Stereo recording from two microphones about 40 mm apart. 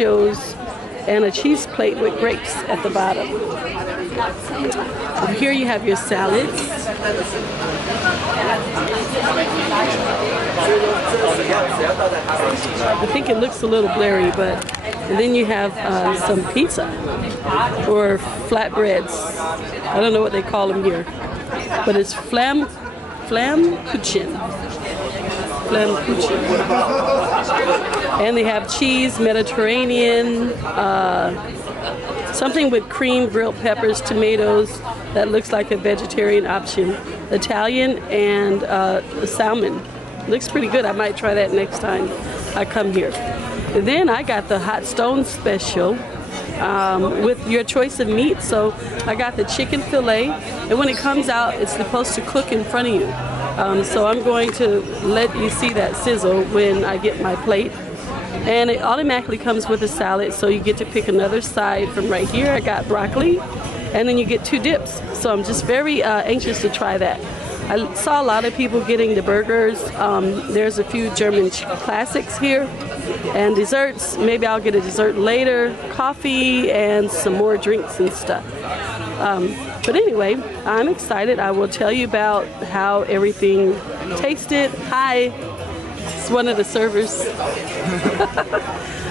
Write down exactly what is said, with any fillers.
nachos, and a cheese plate with grapes at the bottom. Over here you have your salads. I think it looks a little blurry, but and then you have uh, some pizza or flatbreads. I don't know what they call them here, but it's flam flammkuchen. Flammkuchen. And they have cheese, Mediterranean, uh, something with cream, grilled peppers, tomatoes that looks like a vegetarian option, Italian, and uh, salmon. Looks pretty good. I might try that next time I come here. And then I got the hot stone special um, with your choice of meat. So I got the chicken fillet, and when it comes out, it's supposed to cook in front of you. Um, so I'm going to let you see that sizzle when I get my plate. And it automatically comes with a salad, so you get to pick another side from right here. I got broccoli, and then you get two dips. So I'm just very uh, anxious to try that. I saw a lot of people getting the burgers. Um, there's a few German classics here. And desserts, maybe I'll get a dessert later. Coffee and some more drinks and stuff. Um, but anyway, I'm excited. I will tell you about how everything tasted. Hi, it's one of the servers.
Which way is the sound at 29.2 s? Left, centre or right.
Centre.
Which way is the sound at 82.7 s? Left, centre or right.
Centre.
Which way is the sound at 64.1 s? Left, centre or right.
Centre.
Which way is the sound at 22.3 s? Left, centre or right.
Centre.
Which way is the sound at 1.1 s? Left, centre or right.
Centre.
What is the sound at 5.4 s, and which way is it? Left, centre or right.
A woman's voice, centre.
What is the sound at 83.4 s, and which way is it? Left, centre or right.
Speech, centre.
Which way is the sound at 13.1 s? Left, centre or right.
Centre.